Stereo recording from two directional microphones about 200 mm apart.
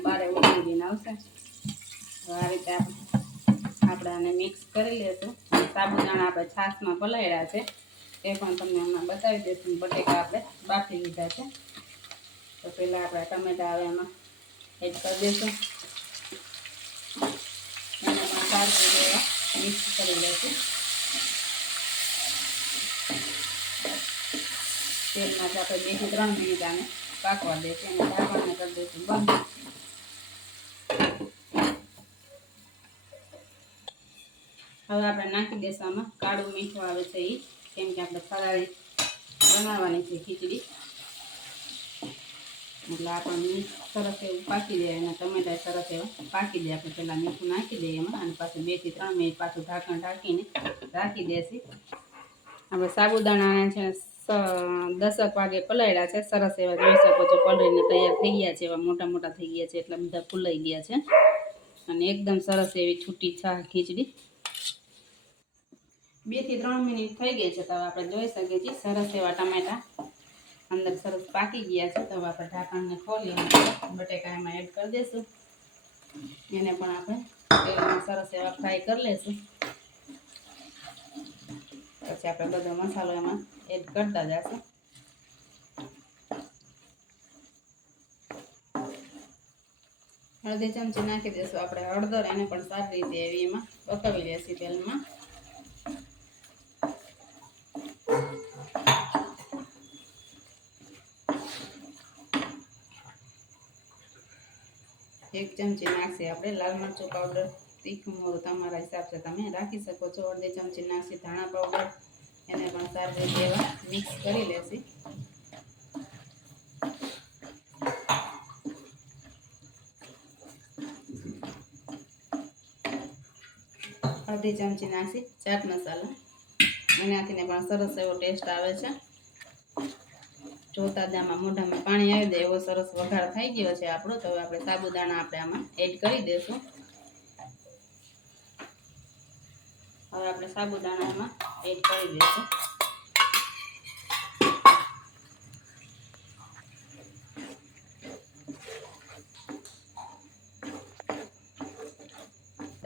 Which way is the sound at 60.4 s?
25° left (ahead or behind).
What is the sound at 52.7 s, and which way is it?
Speech, 20° left (ahead or behind).